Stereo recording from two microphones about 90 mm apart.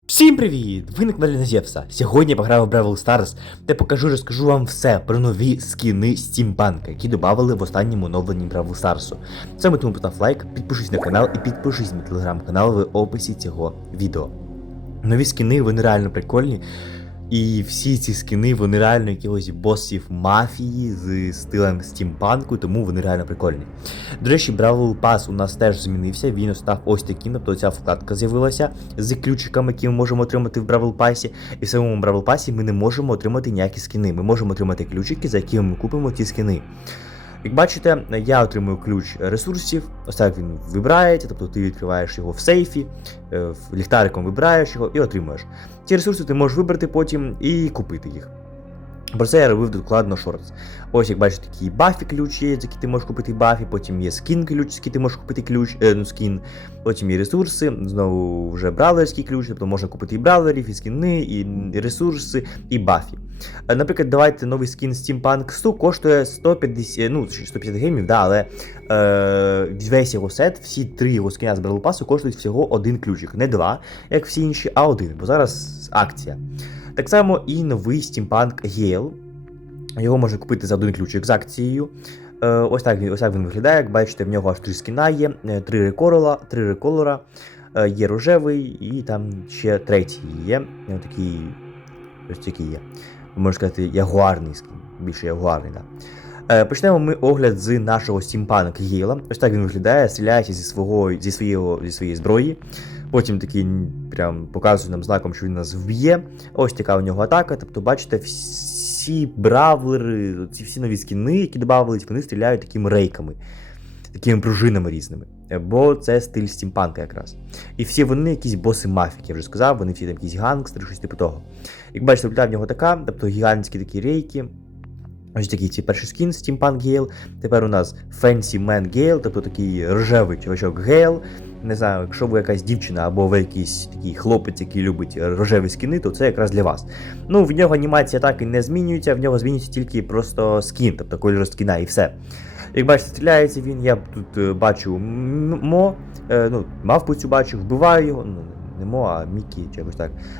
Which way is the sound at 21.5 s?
40° left (ahead or behind).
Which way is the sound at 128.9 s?
40° left (ahead or behind).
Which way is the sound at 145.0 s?
10° left (ahead or behind).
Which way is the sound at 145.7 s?
40° left (ahead or behind).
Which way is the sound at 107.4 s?
40° left (ahead or behind).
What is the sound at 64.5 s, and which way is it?
A man's voice, 35° left (ahead or behind).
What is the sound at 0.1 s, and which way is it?
Speech, 85° left.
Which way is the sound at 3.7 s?
50° left (ahead or behind).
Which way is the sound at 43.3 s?
40° left (ahead or behind).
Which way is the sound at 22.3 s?
55° left (ahead or behind).